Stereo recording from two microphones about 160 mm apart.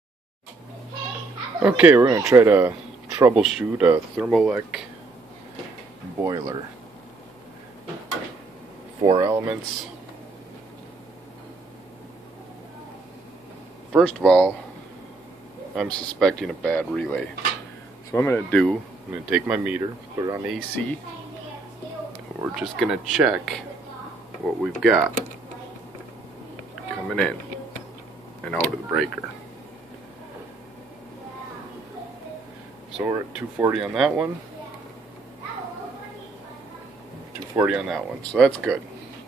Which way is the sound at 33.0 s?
20° right (ahead or behind).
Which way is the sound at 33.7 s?
5° right (ahead or behind).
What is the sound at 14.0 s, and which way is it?
Speech, 5° left (ahead or behind).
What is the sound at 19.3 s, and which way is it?
Speech, 10° right (ahead or behind).